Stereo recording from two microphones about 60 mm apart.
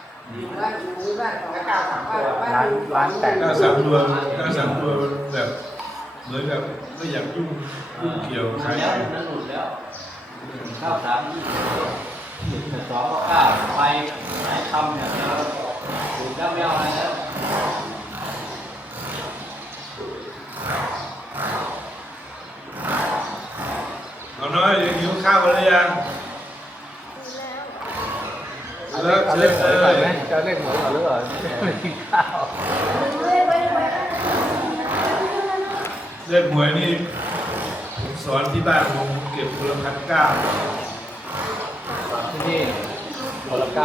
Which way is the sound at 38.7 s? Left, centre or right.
Right.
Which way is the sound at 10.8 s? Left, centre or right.
Right.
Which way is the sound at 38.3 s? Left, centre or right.
Centre.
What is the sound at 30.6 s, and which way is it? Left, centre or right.
Speech, right.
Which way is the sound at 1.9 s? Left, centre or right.
Centre.